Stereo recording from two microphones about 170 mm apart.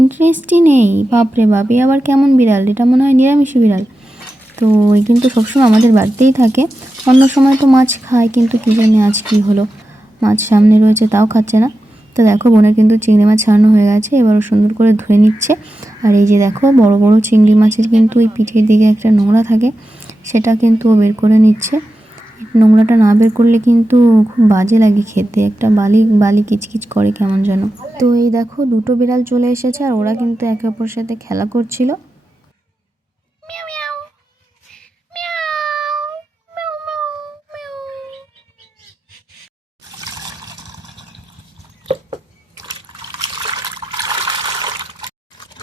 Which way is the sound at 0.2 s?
10° right (ahead or behind).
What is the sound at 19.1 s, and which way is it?
Speech, 15° right (ahead or behind).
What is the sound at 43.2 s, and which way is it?
Water, 25° right (ahead or behind).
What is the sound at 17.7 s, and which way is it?
Speech, 45° right (ahead or behind).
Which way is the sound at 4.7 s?
15° right (ahead or behind).